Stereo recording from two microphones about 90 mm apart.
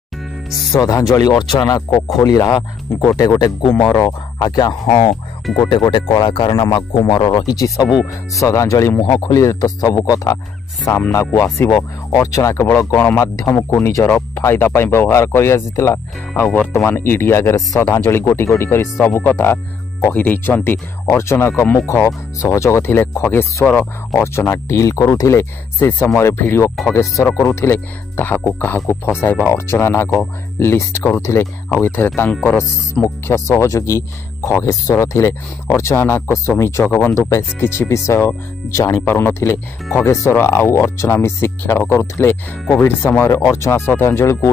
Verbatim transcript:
श्रद्धांजलि अर्चना को खोलिला गोटे गोटे गुमर आज्ञा हाँ गोटे गोटे कलाकार नामा गुमर रही सबू श्रद्धांजलि मुह खोलिले तो सबू कथा सामना को आसीबो। अर्चना केवल गणमाध्यम को निजर फायदा पाई व्यवहार करि आसिथिला आ वर्तमान ईडी आगे श्रद्धांजलि गोटी गोटी करी सबू कथा कही। अर्चना का मुख सहयोग थिले खगेश्वर। अर्चना डील करुथिले से समय वीडियो खगेश्वर करुथिले ताहाकु काहाकु फसाइबा अर्चना नाग लिस्ट करुथिले आ एथरे तांकर मुख्य सहयोगी खगेश्वर थिले। अर्चना नाग को स्वामी जगबंधु बेस किछि विषय जानि पारु नथिले। खगेश्वर आउ अर्चना मिसी खेल करुथिले। कोविड समय अर्चना श्रद्धांजलि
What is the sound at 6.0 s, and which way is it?
Speech, 50° left (ahead or behind).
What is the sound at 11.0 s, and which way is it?
Speech, 25° left (ahead or behind).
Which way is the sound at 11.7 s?
40° left (ahead or behind).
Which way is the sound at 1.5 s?
50° left (ahead or behind).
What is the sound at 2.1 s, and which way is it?
Speech, 40° left (ahead or behind).